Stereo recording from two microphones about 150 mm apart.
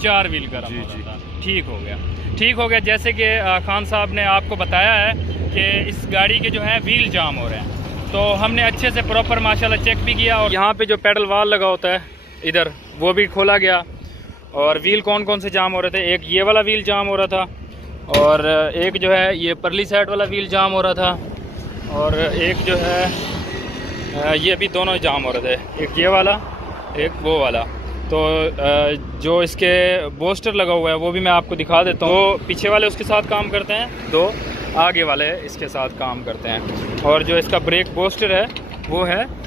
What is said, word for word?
चार व्हील गर्म हो रहा था। ठीक हो गया, ठीक हो गया। जैसे कि खान साहब ने आपको बताया है कि इस गाड़ी के जो है व्हील जाम हो रहे हैं, तो हमने अच्छे से प्रॉपर माशाल्लाह चेक भी किया। और यहाँ पे जो पेडल वाल लगा होता है इधर, वो भी खोला गया। और व्हील कौन कौन से जाम हो रहे थे, एक ये वाला व्हील जाम हो रहा था, और एक जो है ये परली साइड वाला व्हील जाम हो रहा था, और एक जो है ये भी दोनों जाम हो रहे थे, एक ये वाला एक वो वाला। तो जो इसके बूस्टर लगा हुआ है वो भी मैं आपको दिखा देता हूँ। तो पीछे वाले उसके साथ काम करते हैं, दो आगे वाले इसके साथ काम करते हैं। और जो इसका ब्रेक बूस्टर है वो है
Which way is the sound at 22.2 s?
Centre (ahead or behind).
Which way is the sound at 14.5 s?
15° left (ahead or behind).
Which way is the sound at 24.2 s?
Centre (ahead or behind).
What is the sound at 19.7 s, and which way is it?
Speech, 5° right (ahead or behind).